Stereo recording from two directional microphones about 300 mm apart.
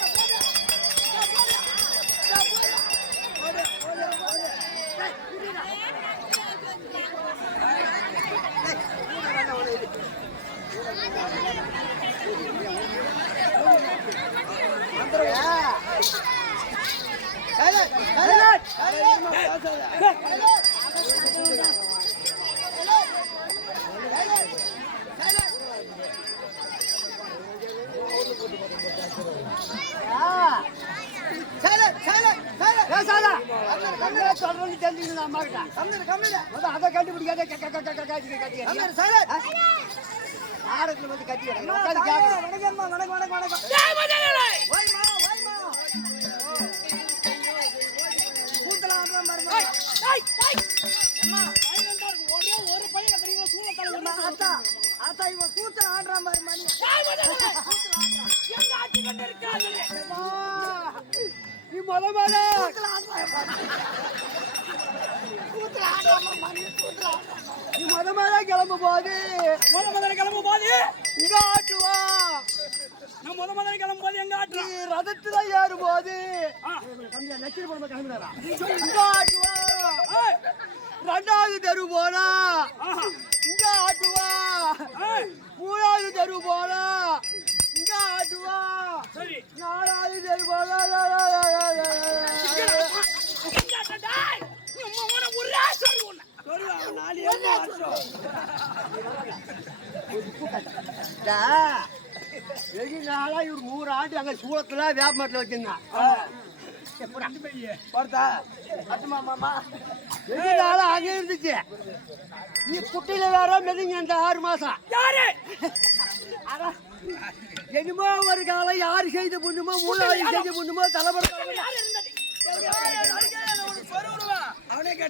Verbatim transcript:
அதை கண்டுபிடிக்காத ஆடத்துல வந்து கட்டிக்கிறேன். வணக்கம்மா, வணக்கம் வணக்கம் வணக்கம். ஒரு பையன் ஆத்தா இவன் கூத்தல் ஆடுறான் பாரு மணி. நீ முத முத நீ முத முத கிளம்பும் போது முத முதல்ல கிளம்பும் போது இங்க ஆட்டுவா. நான் முத முதல்ல கிளம்பும் போது எங்க ஆட்டு ரதத்துல ஏறும் போது நச்சிரி போட கிளம்பினாரா இங்க ஆட்டுவா. ரெண்டாவது தெரு போனா இங்க ஆட்டுவா. மூணாவது தெரு போனா இங்க ஆட்டுவா. நாலாவது தெரு போனா வெகு நாளா இவர் நூறு ஆண்டு அங்க சூளத்துல வியாபாரத்துல வச்சிருந்தான். வெகு நாளா அங்க இருந்துச்சு. நீ குட்டியில வேற மெதுங்க இந்த ஆறு மாசம் என்னமோ ஒரு காலம் யாரு செய்த புண்ணுமோ மூணாவது செய்த புண்ணுமோ தலைவர் அவனே கேட்ட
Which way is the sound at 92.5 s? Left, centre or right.
Centre.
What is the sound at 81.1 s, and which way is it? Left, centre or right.
Speech, centre.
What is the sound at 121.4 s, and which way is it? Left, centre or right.
Speech, centre.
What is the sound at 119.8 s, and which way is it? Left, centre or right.
Speech, centre.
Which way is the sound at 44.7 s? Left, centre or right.
Centre.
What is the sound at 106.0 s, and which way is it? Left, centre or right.
Speech, centre.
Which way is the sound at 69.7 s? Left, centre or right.
Centre.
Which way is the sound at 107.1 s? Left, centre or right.
Centre.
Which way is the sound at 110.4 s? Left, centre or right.
Centre.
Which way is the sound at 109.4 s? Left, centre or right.
Centre.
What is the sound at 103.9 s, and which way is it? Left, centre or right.
Speech, centre.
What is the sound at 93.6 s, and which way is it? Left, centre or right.
Shatter, centre.